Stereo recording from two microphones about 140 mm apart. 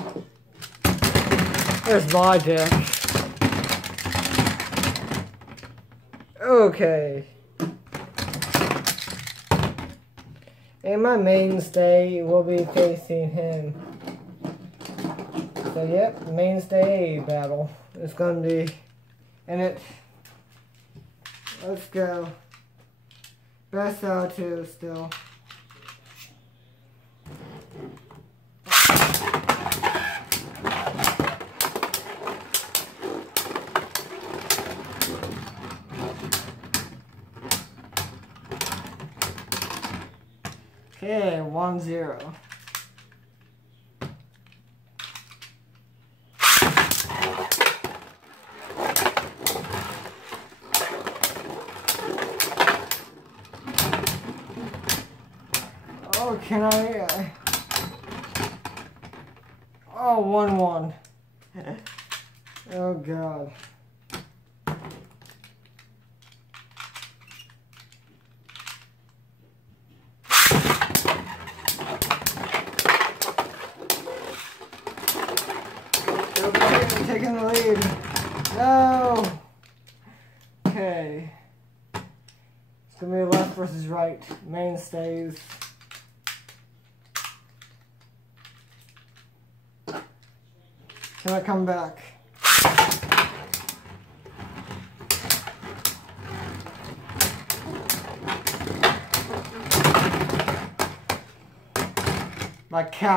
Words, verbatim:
There's my deck. Okay. And my mainstay will be facing him. So yep, mainstay battle is going to be in it. Let's go. Best out of two still. Okay, one zero. Oh, can I? Uh, oh, one one. Oh God. Taking the lead. No. Okay. It's gonna be left versus right. Mainstays. Can I come back? My cat.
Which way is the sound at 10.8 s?
15° right (ahead or behind).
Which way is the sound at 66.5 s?
Centre (ahead or behind).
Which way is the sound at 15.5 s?
35° right (ahead or behind).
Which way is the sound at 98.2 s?
5° right (ahead or behind).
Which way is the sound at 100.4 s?
Centre (ahead or behind).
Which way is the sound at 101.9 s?
Centre (ahead or behind).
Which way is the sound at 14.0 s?
40° right (ahead or behind).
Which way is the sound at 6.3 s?
Centre (ahead or behind).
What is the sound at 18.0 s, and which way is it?
Speech, centre (ahead or behind).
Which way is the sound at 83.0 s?
20° right (ahead or behind).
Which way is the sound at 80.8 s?
20° right (ahead or behind).